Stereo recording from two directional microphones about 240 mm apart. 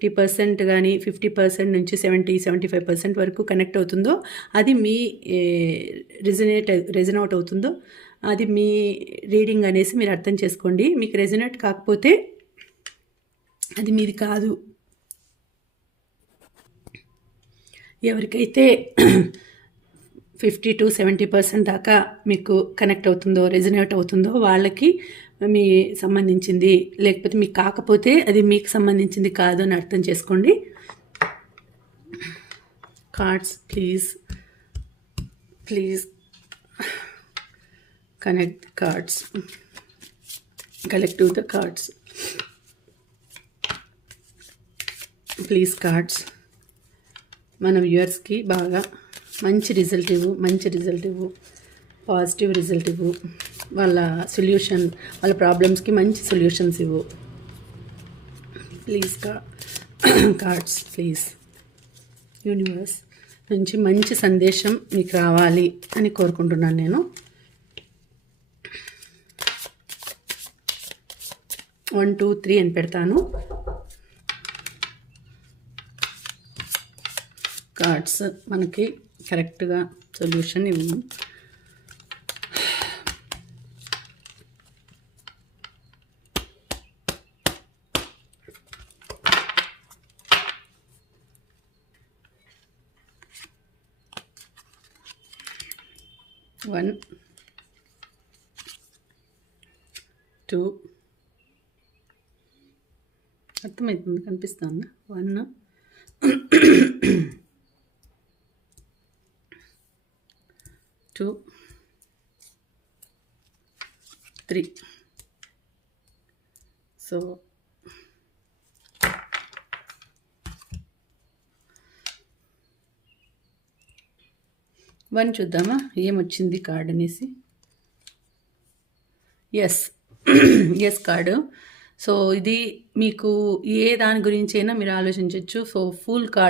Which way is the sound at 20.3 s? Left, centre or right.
Right.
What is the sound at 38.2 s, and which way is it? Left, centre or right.
Speech, right.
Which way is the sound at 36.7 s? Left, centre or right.
Right.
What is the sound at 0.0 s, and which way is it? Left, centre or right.
Speech, right.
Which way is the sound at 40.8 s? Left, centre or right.
Right.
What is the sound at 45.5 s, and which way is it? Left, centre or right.
Speech, right.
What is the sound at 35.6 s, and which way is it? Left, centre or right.
Speech, right.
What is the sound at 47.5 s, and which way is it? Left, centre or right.
Speech, right.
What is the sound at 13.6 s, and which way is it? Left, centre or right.
Speech, right.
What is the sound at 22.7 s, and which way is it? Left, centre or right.
Speech, right.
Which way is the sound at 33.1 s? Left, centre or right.
Right.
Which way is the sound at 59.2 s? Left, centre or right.
Right.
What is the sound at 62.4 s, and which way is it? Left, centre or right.
Speech, right.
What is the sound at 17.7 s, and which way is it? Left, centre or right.
Speech, right.